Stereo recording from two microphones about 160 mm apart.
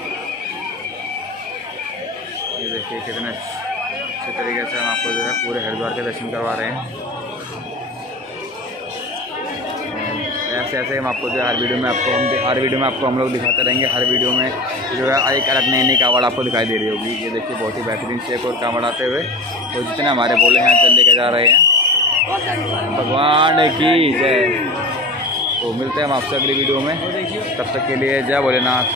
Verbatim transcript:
ये देखिए कितने अच्छे तरीके से हम आपको जो है पूरे हरिद्वार के दर्शन करवा रहे हैं। ऐसे ऐसे हम आपको जो है हर वीडियो में आपको हम हर वीडियो में आपको हम लोग दिखाते रहेंगे। हर वीडियो में जो है एक अलग नई नई कावड़ आपको दिखाई दे रही होगी। ये देखिए बहुत ही बेहतरीन शेप और कावड़ आते हुए तो जितने हमारे बोले हैं चल लेके जा रहे हैं। भगवान की जय। तो मिलते हैं हम आपसे अगली वीडियो में, तब तक के लिए जय भोलेनाथ।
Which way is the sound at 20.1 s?
30° right (ahead or behind).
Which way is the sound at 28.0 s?
10° right (ahead or behind).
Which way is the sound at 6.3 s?
10° right (ahead or behind).